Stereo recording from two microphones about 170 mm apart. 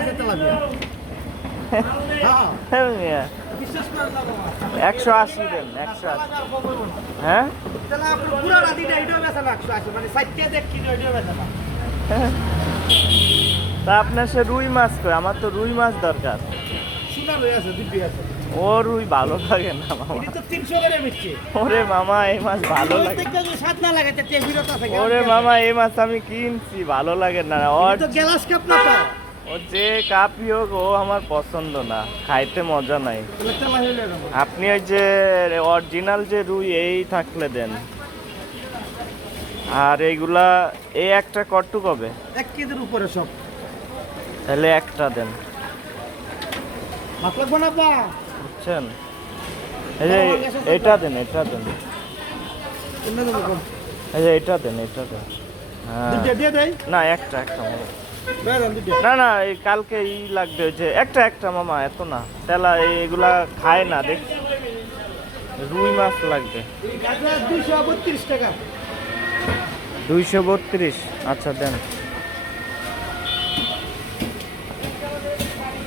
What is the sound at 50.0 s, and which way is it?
Speech, 10° left (ahead or behind).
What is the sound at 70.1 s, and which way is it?
Speech, 15° left (ahead or behind).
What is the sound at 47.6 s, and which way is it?
Speech, 55° left (ahead or behind).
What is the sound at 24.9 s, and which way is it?
Speech, 5° left (ahead or behind).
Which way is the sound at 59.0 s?
5° left (ahead or behind).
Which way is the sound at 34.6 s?
5° left (ahead or behind).